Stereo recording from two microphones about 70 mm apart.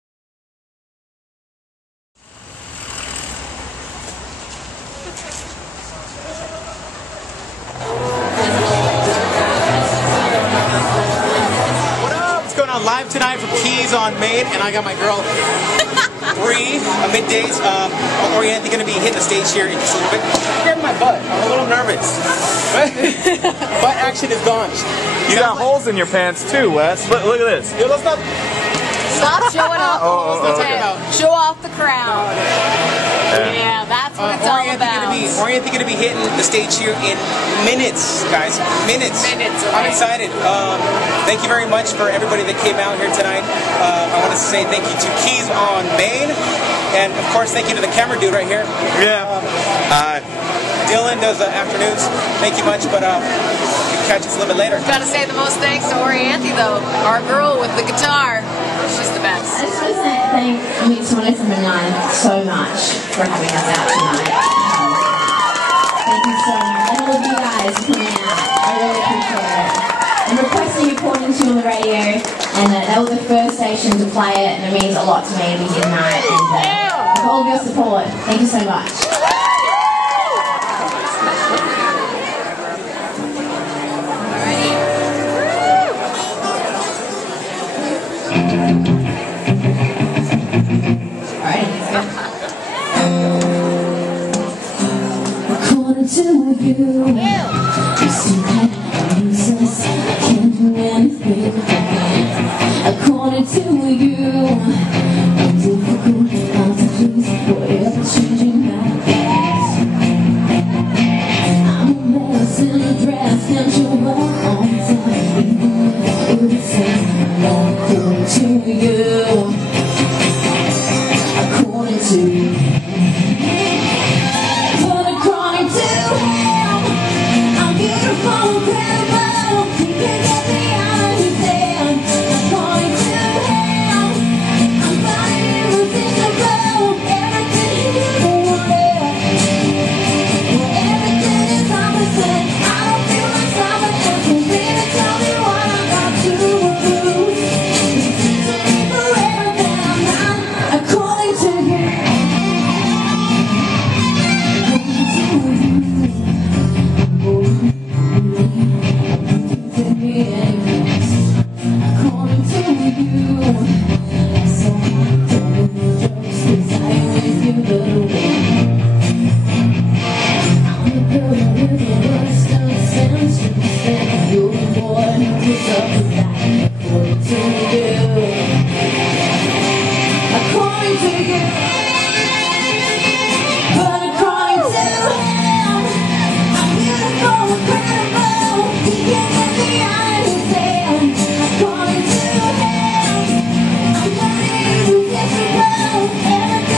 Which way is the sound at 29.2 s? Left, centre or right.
Centre.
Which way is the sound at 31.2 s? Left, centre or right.
Centre.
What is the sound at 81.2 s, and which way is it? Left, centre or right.
Crowd, centre.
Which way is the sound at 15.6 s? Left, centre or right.
Centre.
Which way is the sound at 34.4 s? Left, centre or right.
Centre.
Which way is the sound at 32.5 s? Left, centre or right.
Centre.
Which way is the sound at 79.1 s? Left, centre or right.
Centre.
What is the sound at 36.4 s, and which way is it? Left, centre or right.
Speech, centre.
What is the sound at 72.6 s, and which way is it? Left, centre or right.
A woman's voice, centre.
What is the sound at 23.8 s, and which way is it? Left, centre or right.
Speech, centre.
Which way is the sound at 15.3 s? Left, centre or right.
Right.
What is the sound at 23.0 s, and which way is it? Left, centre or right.
Speech, centre.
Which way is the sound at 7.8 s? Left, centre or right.
Centre.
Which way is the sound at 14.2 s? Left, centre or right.
Centre.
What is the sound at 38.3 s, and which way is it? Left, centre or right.
Speech, centre.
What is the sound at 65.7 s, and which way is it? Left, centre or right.
Run, centre.